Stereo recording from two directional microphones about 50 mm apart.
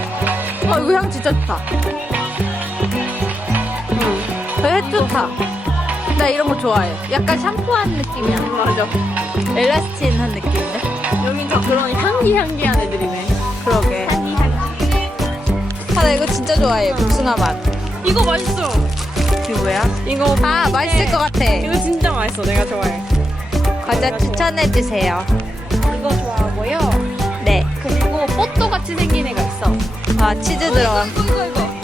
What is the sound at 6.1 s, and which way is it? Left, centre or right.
Speech, centre.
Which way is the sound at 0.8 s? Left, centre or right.
Centre.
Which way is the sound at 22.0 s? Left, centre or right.
Right.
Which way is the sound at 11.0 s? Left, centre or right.
Right.